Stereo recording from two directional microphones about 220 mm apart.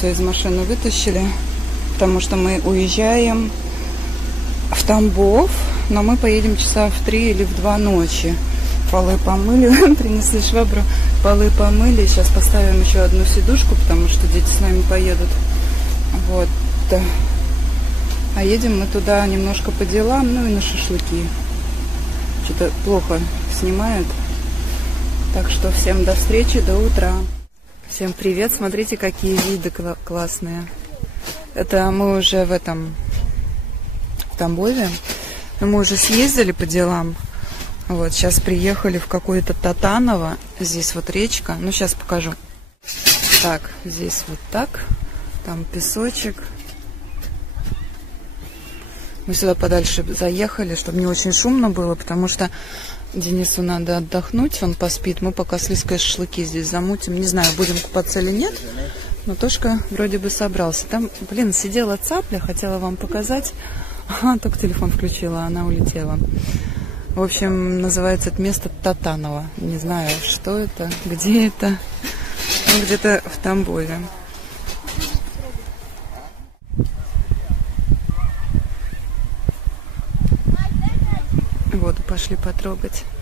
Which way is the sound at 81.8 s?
5° left (ahead or behind).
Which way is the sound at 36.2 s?
Centre (ahead or behind).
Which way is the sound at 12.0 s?
10° right (ahead or behind).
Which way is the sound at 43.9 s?
5° right (ahead or behind).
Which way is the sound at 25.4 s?
10° right (ahead or behind).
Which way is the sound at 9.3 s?
10° right (ahead or behind).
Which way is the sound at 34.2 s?
10° right (ahead or behind).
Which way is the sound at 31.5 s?
10° right (ahead or behind).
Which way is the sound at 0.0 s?
5° right (ahead or behind).